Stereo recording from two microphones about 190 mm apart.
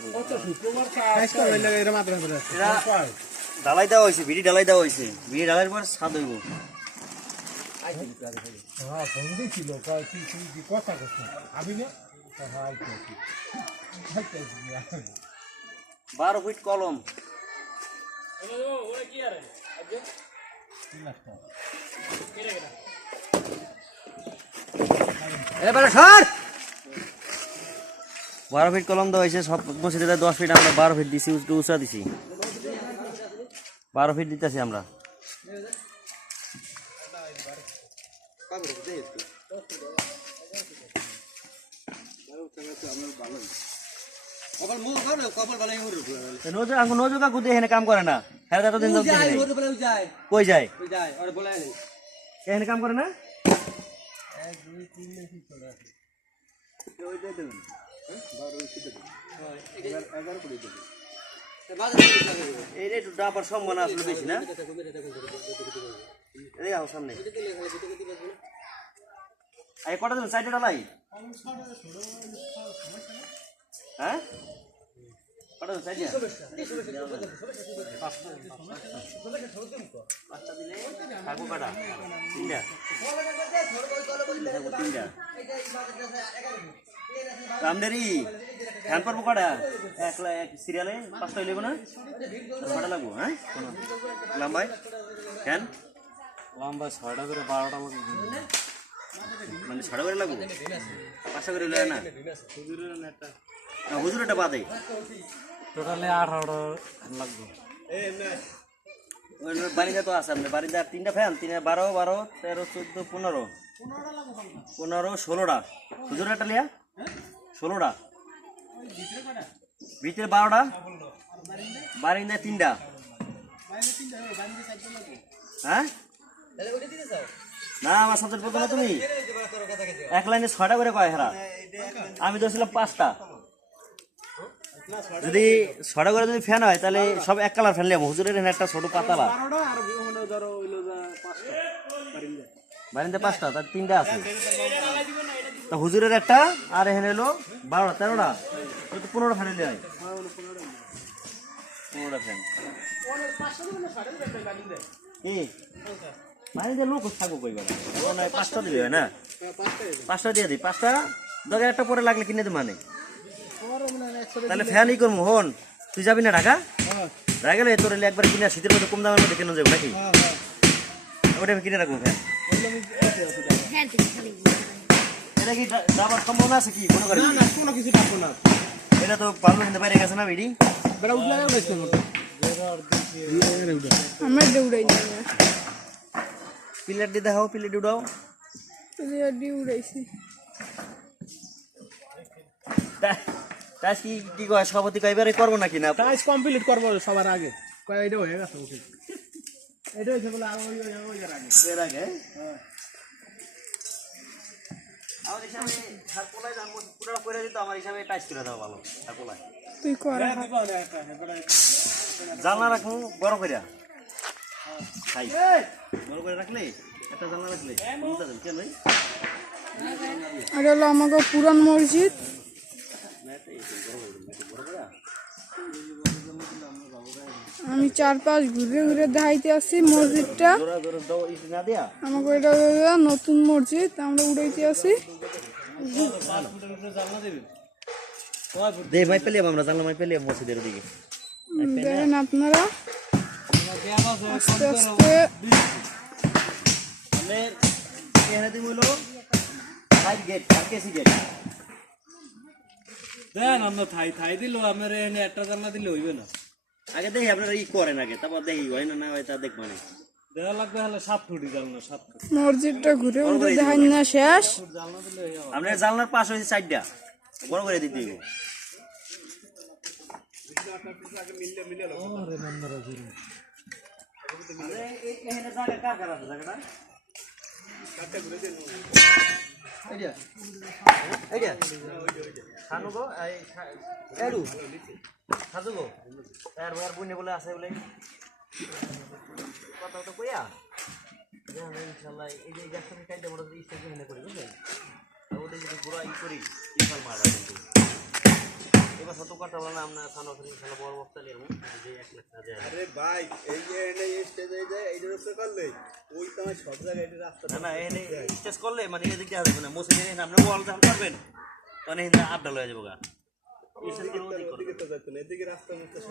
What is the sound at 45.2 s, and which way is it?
Snake, 30° left (ahead or behind).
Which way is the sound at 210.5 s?
35° right (ahead or behind).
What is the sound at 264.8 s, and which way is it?
Speech, 20° right (ahead or behind).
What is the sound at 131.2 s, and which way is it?
Speech, centre (ahead or behind).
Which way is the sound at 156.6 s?
25° left (ahead or behind).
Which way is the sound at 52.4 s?
Centre (ahead or behind).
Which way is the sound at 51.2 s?
65° left (ahead or behind).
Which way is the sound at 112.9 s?
5° left (ahead or behind).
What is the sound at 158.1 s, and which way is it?
A man's voice, 15° left (ahead or behind).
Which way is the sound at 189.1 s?
Centre (ahead or behind).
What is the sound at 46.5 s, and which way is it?
A man's voice, centre (ahead or behind).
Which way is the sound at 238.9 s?
55° right (ahead or behind).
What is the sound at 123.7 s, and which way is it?
Speech, 55° left (ahead or behind).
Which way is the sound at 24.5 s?
35° right (ahead or behind).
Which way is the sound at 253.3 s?
40° right (ahead or behind).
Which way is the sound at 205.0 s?
10° right (ahead or behind).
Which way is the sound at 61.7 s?
40° left (ahead or behind).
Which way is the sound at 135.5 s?
5° right (ahead or behind).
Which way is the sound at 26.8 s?
50° right (ahead or behind).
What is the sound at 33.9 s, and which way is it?
A man's voice, 5° left (ahead or behind).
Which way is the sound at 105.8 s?
5° right (ahead or behind).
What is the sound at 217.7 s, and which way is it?
Speech, 45° right (ahead or behind).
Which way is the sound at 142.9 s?
Centre (ahead or behind).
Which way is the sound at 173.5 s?
65° right (ahead or behind).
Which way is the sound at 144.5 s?
35° right (ahead or behind).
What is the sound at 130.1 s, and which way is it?
A man's voice, 15° right (ahead or behind).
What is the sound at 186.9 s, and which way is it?
A man's voice, centre (ahead or behind).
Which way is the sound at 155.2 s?
20° left (ahead or behind).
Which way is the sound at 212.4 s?
Centre (ahead or behind).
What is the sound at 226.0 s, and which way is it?
Music, 60° right (ahead or behind).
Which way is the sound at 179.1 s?
10° left (ahead or behind).